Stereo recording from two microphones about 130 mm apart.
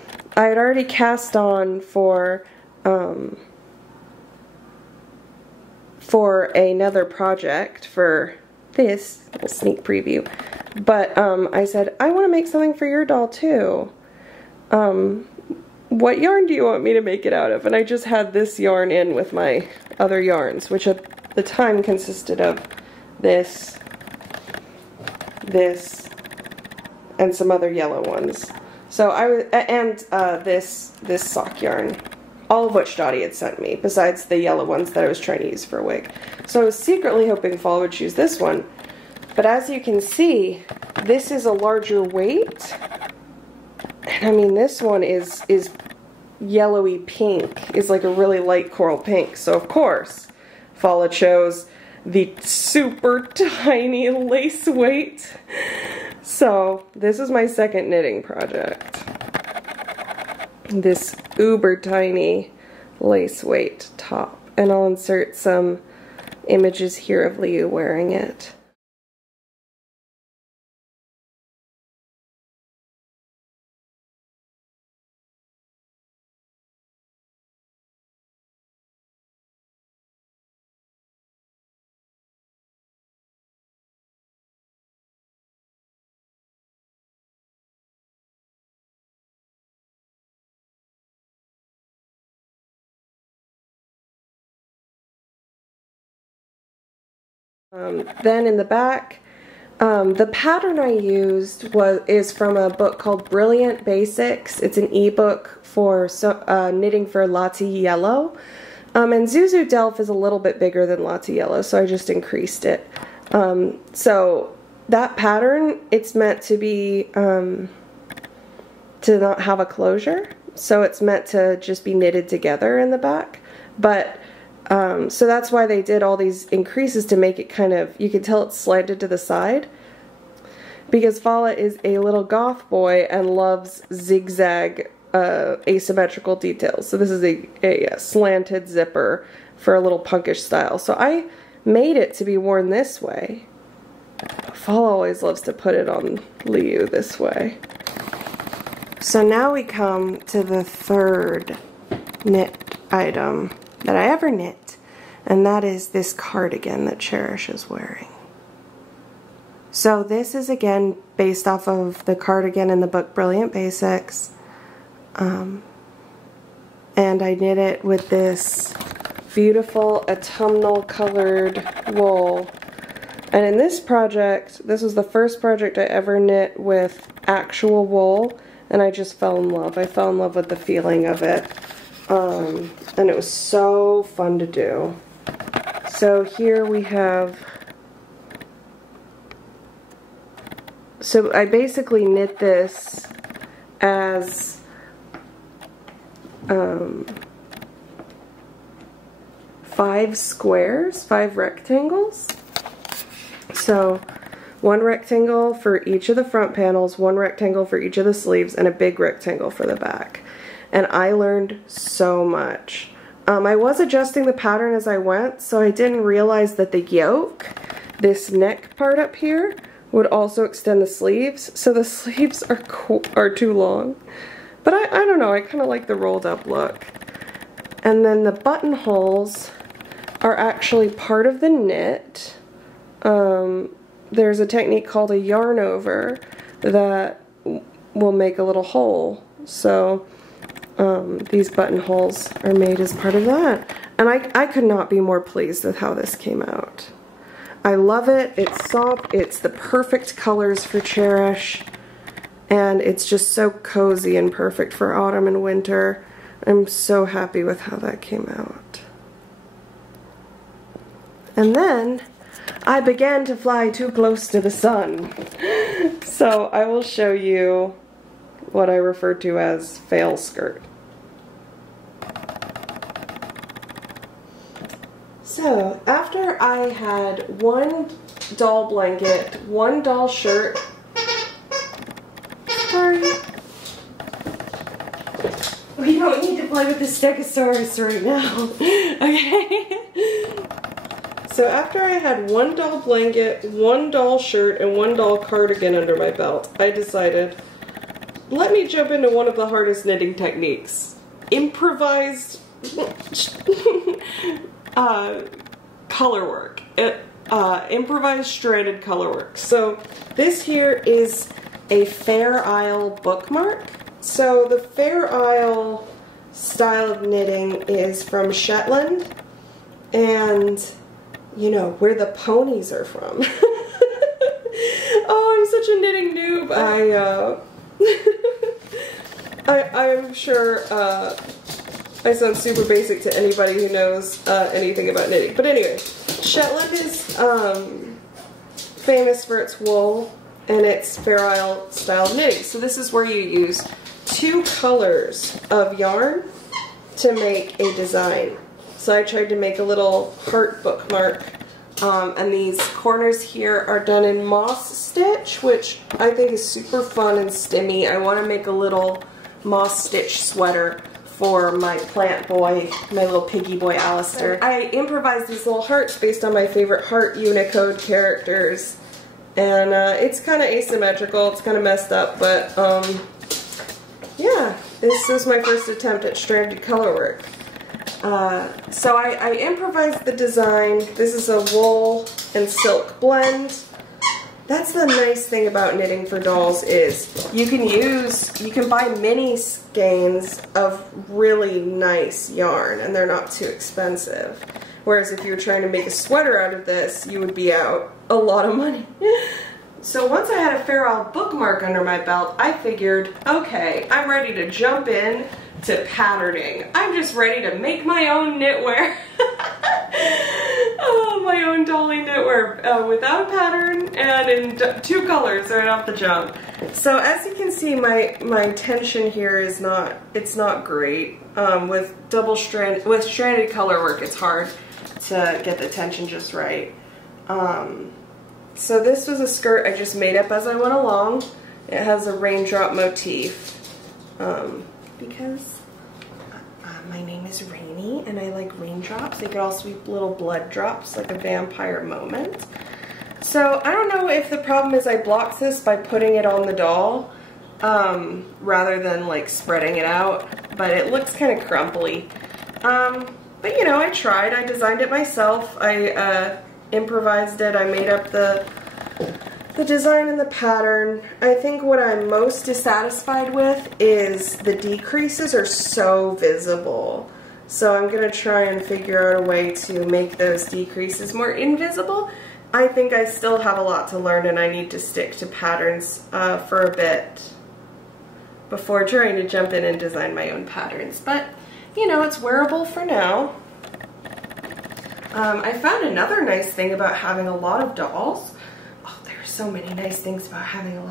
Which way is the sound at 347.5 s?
35° left (ahead or behind).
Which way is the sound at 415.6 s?
10° left (ahead or behind).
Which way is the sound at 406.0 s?
5° left (ahead or behind).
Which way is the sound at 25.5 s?
Centre (ahead or behind).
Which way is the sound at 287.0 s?
35° left (ahead or behind).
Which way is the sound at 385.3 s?
30° left (ahead or behind).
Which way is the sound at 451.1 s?
10° left (ahead or behind).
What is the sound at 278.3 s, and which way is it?
Speech, 35° left (ahead or behind).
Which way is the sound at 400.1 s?
10° left (ahead or behind).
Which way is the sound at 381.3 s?
30° left (ahead or behind).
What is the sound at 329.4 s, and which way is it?
Speech, 35° left (ahead or behind).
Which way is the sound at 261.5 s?
Centre (ahead or behind).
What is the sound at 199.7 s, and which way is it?
Speech, 15° left (ahead or behind).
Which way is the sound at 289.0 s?
50° left (ahead or behind).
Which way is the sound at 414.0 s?
5° left (ahead or behind).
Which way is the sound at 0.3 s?
Centre (ahead or behind).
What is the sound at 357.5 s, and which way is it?
A woman's voice, 30° left (ahead or behind).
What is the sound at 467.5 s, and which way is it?
A woman's voice, 20° left (ahead or behind).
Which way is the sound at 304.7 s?
40° left (ahead or behind).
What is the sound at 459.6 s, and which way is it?
A woman's voice, 20° left (ahead or behind).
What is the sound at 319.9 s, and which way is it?
A woman's voice, 30° left (ahead or behind).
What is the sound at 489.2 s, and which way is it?
A woman's voice, 10° left (ahead or behind).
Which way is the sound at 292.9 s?
40° left (ahead or behind).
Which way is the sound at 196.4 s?
15° left (ahead or behind).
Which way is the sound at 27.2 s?
Centre (ahead or behind).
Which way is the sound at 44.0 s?
Centre (ahead or behind).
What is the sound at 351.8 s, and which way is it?
A woman's voice, 30° left (ahead or behind).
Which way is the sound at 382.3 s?
25° left (ahead or behind).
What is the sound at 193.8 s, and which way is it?
Speech, 5° left (ahead or behind).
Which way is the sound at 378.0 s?
25° left (ahead or behind).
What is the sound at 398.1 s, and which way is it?
Speech, 30° left (ahead or behind).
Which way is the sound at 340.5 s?
35° left (ahead or behind).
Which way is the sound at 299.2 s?
40° left (ahead or behind).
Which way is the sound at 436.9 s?
10° left (ahead or behind).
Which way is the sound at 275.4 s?
35° left (ahead or behind).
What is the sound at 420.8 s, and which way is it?
Speech, 20° left (ahead or behind).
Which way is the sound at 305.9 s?
40° left (ahead or behind).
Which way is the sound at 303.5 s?
35° left (ahead or behind).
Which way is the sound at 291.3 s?
35° left (ahead or behind).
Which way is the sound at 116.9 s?
Centre (ahead or behind).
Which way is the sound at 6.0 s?
Centre (ahead or behind).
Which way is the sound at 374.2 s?
30° left (ahead or behind).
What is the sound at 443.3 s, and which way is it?
Speech, 10° left (ahead or behind).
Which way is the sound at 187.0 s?
Centre (ahead or behind).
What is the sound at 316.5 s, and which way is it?
A woman's voice, 35° left (ahead or behind).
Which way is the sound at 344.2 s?
35° left (ahead or behind).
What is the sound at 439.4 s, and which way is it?
Speech, 10° left (ahead or behind).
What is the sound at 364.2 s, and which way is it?
A woman's voice, 25° left (ahead or behind).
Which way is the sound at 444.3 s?
10° left (ahead or behind).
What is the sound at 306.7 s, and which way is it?
A woman's voice, 45° left (ahead or behind).